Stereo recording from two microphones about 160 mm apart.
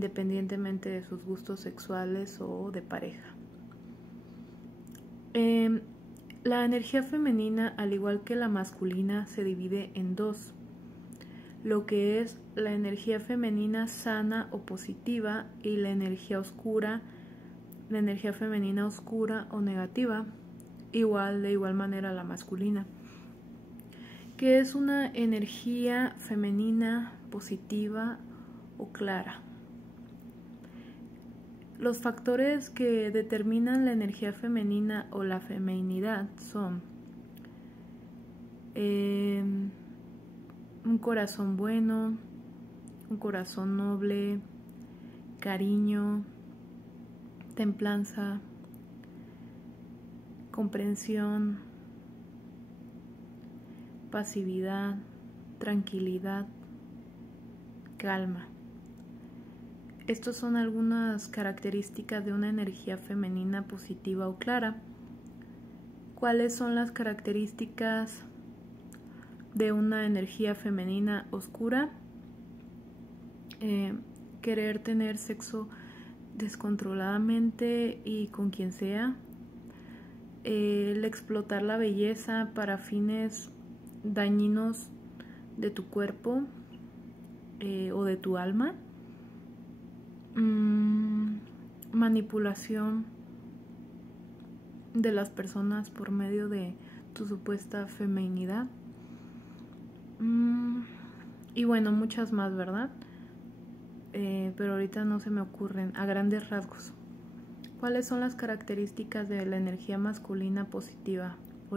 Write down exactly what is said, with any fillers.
independientemente de sus gustos sexuales o de pareja. Eh, la energía femenina, al igual que la masculina, se divide en dos. Lo que es la energía femenina sana o positiva y la energía oscura, la energía femenina oscura o negativa, igual de igual manera la masculina, que es una energía femenina positiva o clara. Los factores que determinan la energía femenina o la feminidad son eh, un corazón bueno, un corazón noble, cariño, templanza, comprensión, pasividad, tranquilidad, calma. Estas son algunas características de una energía femenina positiva o clara. ¿Cuáles son las características de una energía femenina oscura? Eh, querer tener sexo descontroladamente y con quien sea. Eh, el explotar la belleza para fines dañinos de tu cuerpo eh, o de tu alma. Mm, manipulación de las personas por medio de tu supuesta feminidad. Mm, y bueno, muchas más, ¿verdad? Eh, pero ahorita no se me ocurren a grandes rasgos. ¿Cuáles son las características de la energía masculina positiva?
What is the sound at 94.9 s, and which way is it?
A woman's voice, 10° left (ahead or behind).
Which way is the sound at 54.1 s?
15° left (ahead or behind).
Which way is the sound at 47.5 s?
10° left (ahead or behind).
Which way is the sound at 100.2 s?
15° left (ahead or behind).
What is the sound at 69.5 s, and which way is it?
Speech, 15° left (ahead or behind).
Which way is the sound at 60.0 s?
15° left (ahead or behind).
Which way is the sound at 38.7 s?
10° left (ahead or behind).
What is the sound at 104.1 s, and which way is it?
A woman's voice, 10° left (ahead or behind).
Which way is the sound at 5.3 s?
10° left (ahead or behind).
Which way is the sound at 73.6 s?
10° left (ahead or behind).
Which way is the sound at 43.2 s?
15° left (ahead or behind).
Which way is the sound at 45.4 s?
15° left (ahead or behind).